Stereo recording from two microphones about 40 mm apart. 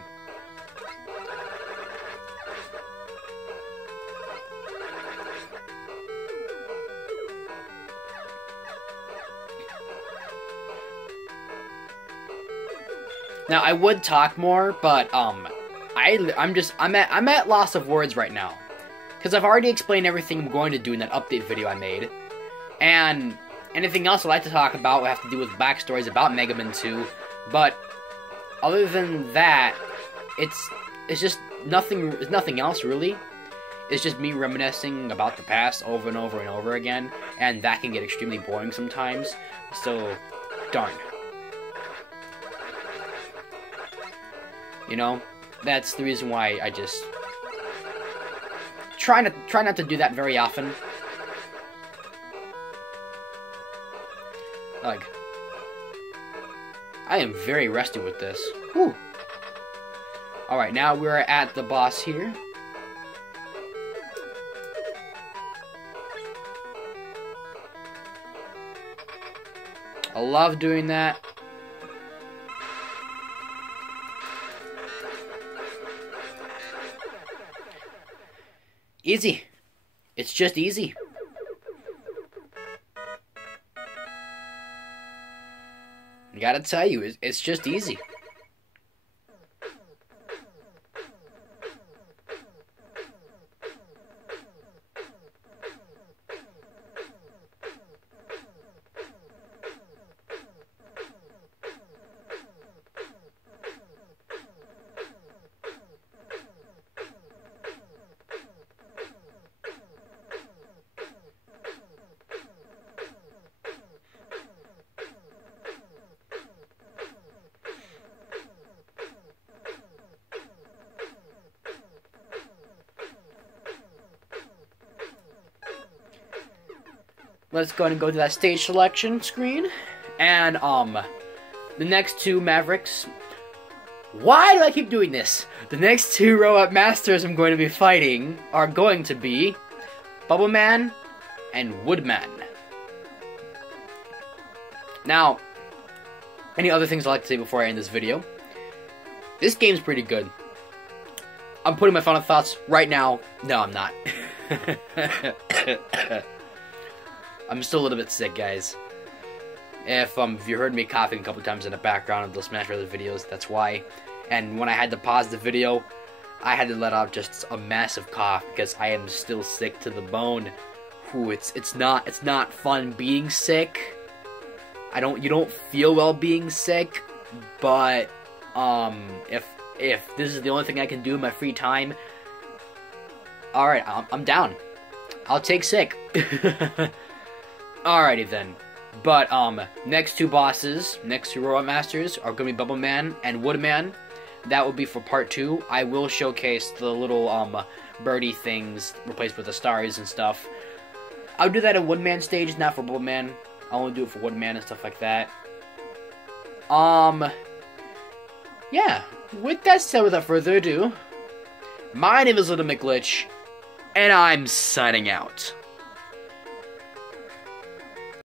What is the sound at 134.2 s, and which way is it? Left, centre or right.
Speech, right.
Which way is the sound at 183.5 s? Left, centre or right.
Centre.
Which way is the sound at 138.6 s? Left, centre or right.
Right.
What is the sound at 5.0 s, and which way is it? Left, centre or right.
Neigh, left.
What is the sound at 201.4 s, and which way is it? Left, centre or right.
Speech, right.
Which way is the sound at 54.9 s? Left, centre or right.
Right.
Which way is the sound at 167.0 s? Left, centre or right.
Right.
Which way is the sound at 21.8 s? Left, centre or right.
Centre.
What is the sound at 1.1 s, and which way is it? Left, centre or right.
Music, right.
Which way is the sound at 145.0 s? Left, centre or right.
Right.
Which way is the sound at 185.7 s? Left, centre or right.
Right.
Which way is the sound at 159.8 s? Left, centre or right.
Centre.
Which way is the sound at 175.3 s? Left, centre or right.
Right.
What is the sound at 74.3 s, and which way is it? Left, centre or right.
Music, left.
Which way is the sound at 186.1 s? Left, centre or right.
Right.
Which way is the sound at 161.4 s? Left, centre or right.
Centre.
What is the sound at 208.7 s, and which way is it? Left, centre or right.
Speech, centre.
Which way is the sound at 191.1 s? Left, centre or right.
Centre.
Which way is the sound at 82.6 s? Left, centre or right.
Left.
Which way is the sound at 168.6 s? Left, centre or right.
Right.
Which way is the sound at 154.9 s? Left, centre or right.
Right.